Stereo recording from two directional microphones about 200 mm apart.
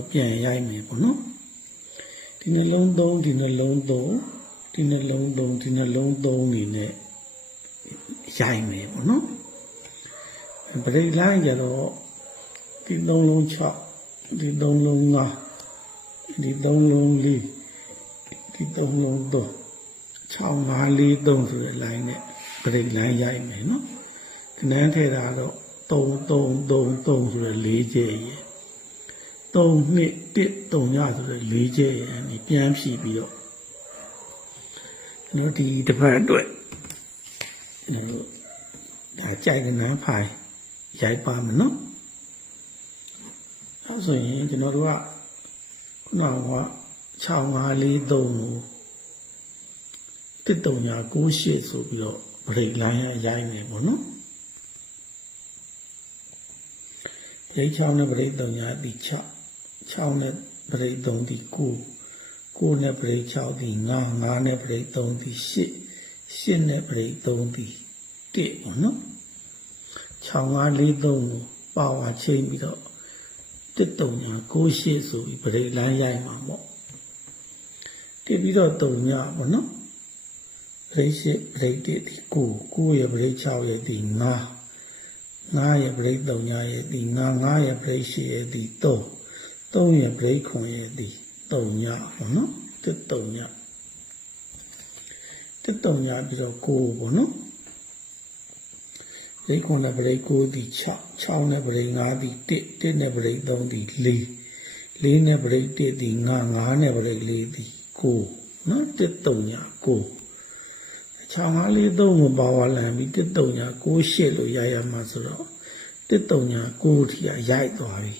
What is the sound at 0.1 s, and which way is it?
Speech, 20° left (ahead or behind).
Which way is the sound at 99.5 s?
20° left (ahead or behind).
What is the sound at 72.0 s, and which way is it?
Speech, 20° left (ahead or behind).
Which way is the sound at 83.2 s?
20° left (ahead or behind).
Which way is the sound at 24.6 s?
20° left (ahead or behind).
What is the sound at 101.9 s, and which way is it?
A man's voice, 35° left (ahead or behind).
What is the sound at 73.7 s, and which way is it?
Speech, 25° left (ahead or behind).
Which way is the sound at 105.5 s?
20° left (ahead or behind).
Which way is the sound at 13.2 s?
35° left (ahead or behind).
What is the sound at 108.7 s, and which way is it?
Speech, 25° left (ahead or behind).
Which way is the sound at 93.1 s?
30° left (ahead or behind).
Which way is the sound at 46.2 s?
25° left (ahead or behind).